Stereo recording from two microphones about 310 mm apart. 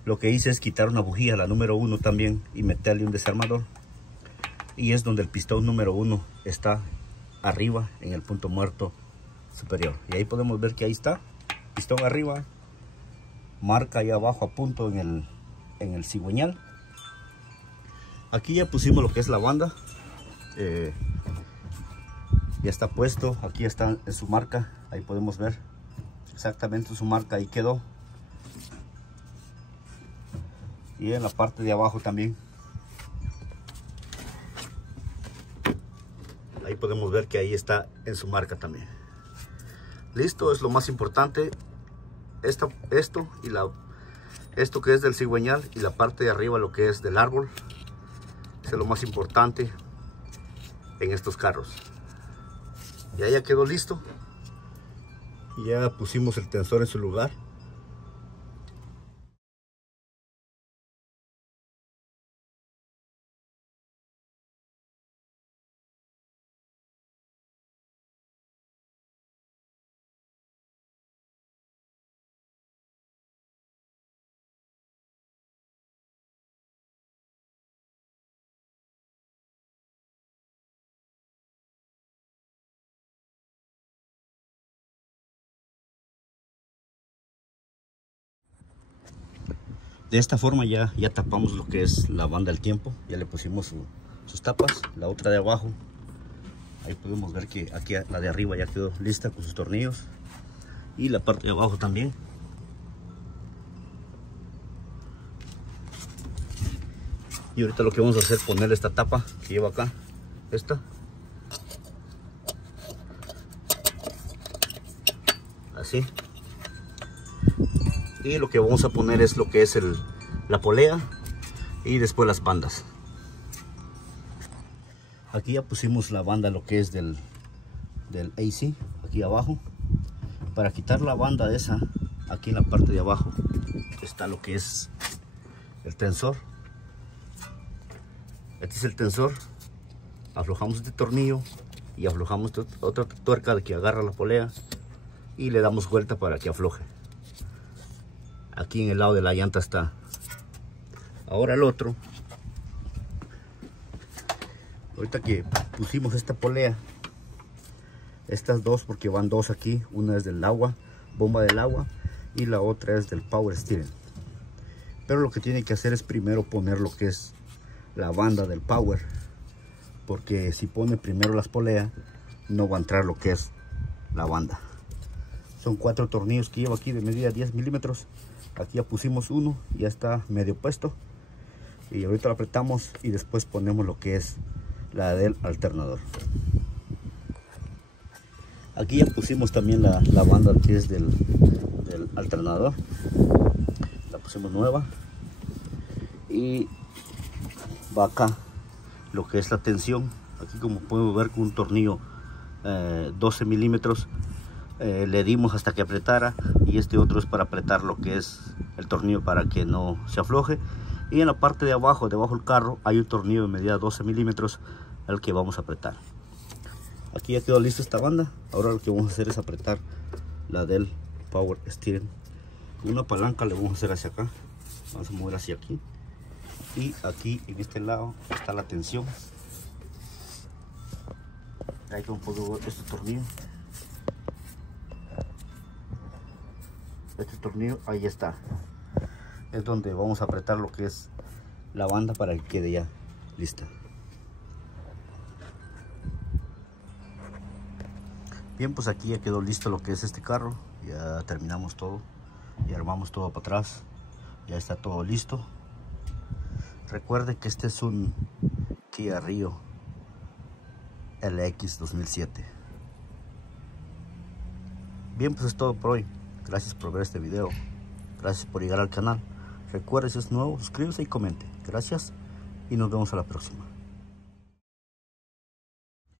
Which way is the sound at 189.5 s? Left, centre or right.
Left.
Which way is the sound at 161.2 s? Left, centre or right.
Centre.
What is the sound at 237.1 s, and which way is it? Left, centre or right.
Speech, centre.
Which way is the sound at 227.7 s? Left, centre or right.
Centre.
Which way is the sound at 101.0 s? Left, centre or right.
Centre.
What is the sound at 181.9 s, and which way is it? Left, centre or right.
Speech, centre.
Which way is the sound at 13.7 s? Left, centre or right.
Centre.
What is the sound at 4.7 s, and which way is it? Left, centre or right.
Speech, centre.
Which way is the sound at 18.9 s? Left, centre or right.
Centre.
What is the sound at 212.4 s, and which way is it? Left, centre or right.
Speech, centre.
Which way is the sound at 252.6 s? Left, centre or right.
Centre.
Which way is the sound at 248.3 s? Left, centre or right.
Centre.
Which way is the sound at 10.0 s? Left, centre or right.
Centre.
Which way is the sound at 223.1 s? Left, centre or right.
Centre.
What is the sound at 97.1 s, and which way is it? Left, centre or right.
Speech, centre.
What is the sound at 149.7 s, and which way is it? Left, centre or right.
Speech, centre.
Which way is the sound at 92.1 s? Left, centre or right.
Centre.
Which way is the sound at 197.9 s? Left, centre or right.
Centre.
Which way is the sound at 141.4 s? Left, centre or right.
Centre.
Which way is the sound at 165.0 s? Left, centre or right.
Centre.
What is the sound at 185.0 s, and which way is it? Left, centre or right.
Speech, centre.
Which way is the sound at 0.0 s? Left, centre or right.
Centre.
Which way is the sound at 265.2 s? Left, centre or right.
Centre.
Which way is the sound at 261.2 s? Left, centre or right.
Centre.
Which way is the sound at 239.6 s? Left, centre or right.
Centre.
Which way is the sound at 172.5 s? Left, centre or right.
Centre.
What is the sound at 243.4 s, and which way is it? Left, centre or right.
Speech, left.